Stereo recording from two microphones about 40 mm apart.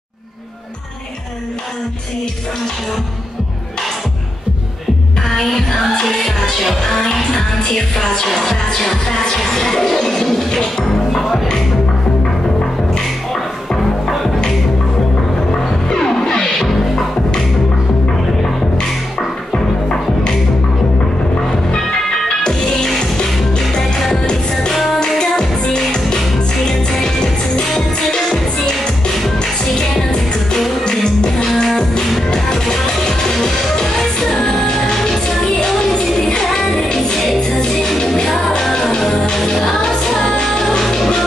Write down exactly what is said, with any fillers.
I'm anti-fragile, I'm anti-fragile, fragile, fragile, fragile.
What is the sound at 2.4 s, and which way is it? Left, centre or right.
Music, centre.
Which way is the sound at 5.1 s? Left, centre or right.
Centre.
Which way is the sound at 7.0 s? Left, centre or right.
Centre.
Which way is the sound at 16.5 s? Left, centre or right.
Centre.